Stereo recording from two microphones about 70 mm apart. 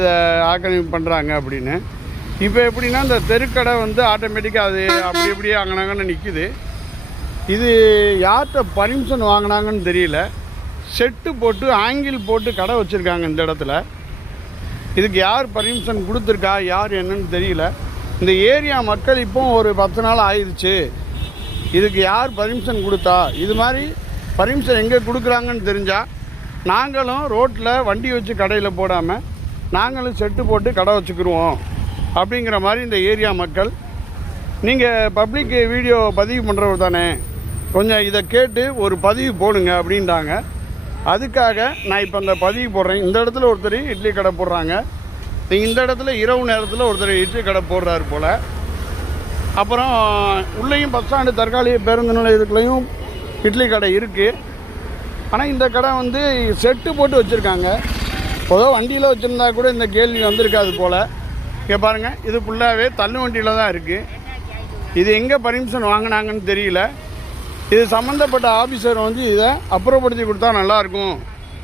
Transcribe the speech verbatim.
ஆக்கிரமிப்பு பண்ணுறாங்க அப்படின்னு. இப்போ எப்படின்னா இந்த தெருக்கடை வந்து ஆட்டோமேட்டிக்காக அது அப்படி அப்படியே அங்கனாங்கன்னு நிற்குது. இது யார்கிட்ட பர்மிஷன் வாங்கினாங்கன்னு தெரியல. செட்டு போட்டு ஆங்கிள் போட்டு கடை வச்சுருக்காங்க இந்த இடத்துல. இதுக்கு யார் பர்மிஷன் கொடுத்துருக்கா யார் என்னன்னு தெரியல. இந்த ஏரியா மக்கள் இப்போ ஒரு பத்து நாள் ஆயிடுச்சு. இதுக்கு யார் பர்மிஷன் கொடுத்தா, இது மாதிரி பர்மிஷன் எங்கே கொடுக்குறாங்கன்னு தெரிஞ்சால் நாங்களும் ரோட்டில் வண்டி வச்சு கடையில் போடாமல் நாங்களும் செட்டு போட்டு கடை வச்சுக்கிடுவோம் அப்படிங்கிற மாதிரி இந்த ஏரியா மக்கள். நீங்கள் பப்ளிக் வீடியோ பதிவு பண்ணுறவர் தானே, கொஞ்சம் இதை கேட்டு ஒரு பதிவு போடுங்க அப்படின்ட்டாங்க. அதுக்காக நான் இப்போ அந்த பதிவு போடுறேன். இந்த இடத்துல ஒருத்தர் இட்லி கடை போடுறாங்க. இந்த இடத்துல இரவு நேரத்தில் ஒருத்தர் இட்லி கடை போடுறாரு போல். அப்புறம் உள்ளேயும் பஸ் ஸ்டாண்டு தற்காலிக பேருந்து நிலையத்துக்குள்ளேயும் இட்லி கடை இருக்குது. ஆனால் இந்த கடை வந்து செட்டு போட்டு வச்சுருக்காங்க. பொதுவாக வண்டியில் வச்சுருந்தா கூட இந்த கேள்வி வந்திருக்காது போல். இங்கே பாருங்கள், இது ஃபுல்லாகவே தள்ளு வண்டியில் தான் இருக்குது. இது எங்கே பர்மிஷன் வாங்கினாங்கன்னு தெரியல. இது சம்மந்தப்பட்ட ஆஃபீஸர் வந்து இதை அப்புறப்படுத்தி கொடுத்தா நல்லாயிருக்கும்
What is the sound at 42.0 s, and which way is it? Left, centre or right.
Speech, left.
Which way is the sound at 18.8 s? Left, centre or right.
Left.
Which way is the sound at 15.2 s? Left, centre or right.
Centre.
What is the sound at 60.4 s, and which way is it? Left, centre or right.
Speech, left.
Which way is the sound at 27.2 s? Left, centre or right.
Centre.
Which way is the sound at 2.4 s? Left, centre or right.
Left.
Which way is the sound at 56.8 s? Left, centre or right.
Left.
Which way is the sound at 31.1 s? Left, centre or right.
Left.